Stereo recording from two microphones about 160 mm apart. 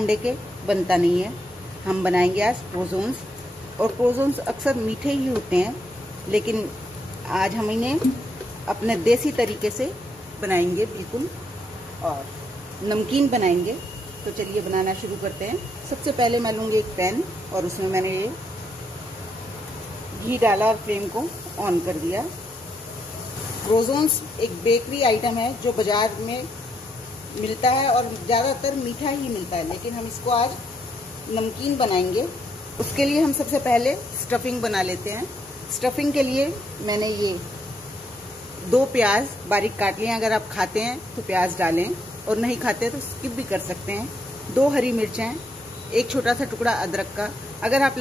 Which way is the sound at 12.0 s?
5° right (ahead or behind).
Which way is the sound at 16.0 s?
30° right (ahead or behind).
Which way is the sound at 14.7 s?
60° right (ahead or behind).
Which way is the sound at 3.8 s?
10° right (ahead or behind).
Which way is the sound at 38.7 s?
10° right (ahead or behind).